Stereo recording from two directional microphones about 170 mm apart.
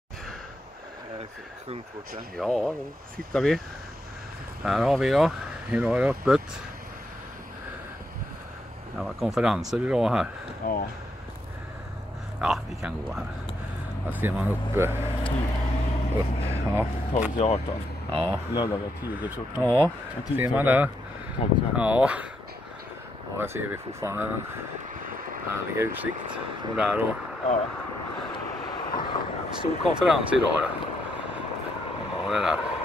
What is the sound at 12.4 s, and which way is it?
Speech, 5° right (ahead or behind).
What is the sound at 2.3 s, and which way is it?
Speech, 5° left (ahead or behind).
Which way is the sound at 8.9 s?
Centre (ahead or behind).